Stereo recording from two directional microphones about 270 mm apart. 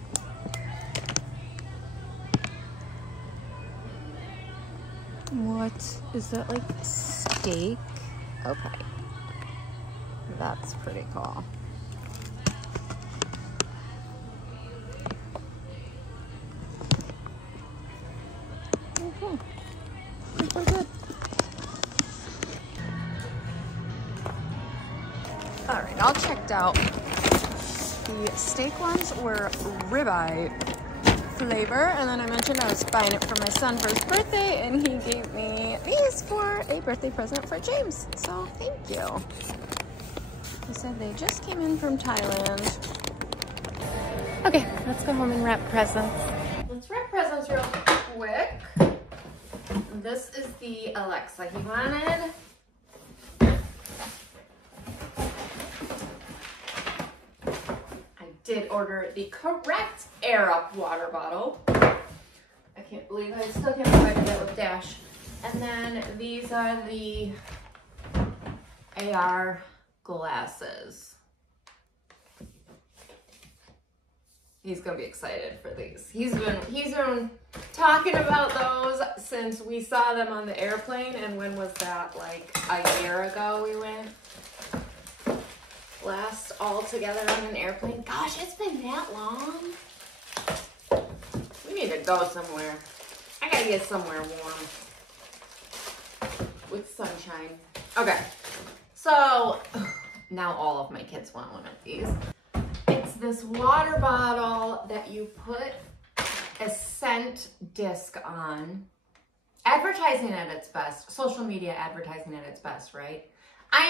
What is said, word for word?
What is that, like steak? Okay, that's pretty cool. Okay, super good. All right, all checked out. The steak ones were ribeye flavor, and then I mentioned I was buying it for my son for his birthday, and he gave me these for a birthday present for James, so thank you. He said they just came in from Thailand. Okay, let's go home and wrap presents. Let's wrap presents real quick. This is the Alexa he wanted. Did order the correct Air Up water bottle. I can't believe I still can't believe I did that with Dash. And then these are the A R glasses. He's gonna be excited for these. He's been he's been talking about those since we saw them on the airplane. And when was that? Like a year ago we went. Last all together on an airplane. Gosh, it's been that long. We need to go somewhere. I gotta get somewhere warm with sunshine. Okay, so now all of my kids want one of these. It's this water bottle that you put a scent disc on. Advertising at its best. Social media advertising at its best, right?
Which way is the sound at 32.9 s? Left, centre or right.
Left.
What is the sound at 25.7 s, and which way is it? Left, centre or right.
Speech, centre.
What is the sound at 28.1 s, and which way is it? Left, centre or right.
Speech, centre.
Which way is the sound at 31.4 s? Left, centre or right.
Centre.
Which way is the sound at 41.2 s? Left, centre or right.
Centre.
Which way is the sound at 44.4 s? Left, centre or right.
Centre.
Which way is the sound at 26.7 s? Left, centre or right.
Left.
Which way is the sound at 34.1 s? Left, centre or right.
Centre.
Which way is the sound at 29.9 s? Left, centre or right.
Centre.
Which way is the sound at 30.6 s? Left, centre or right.
Left.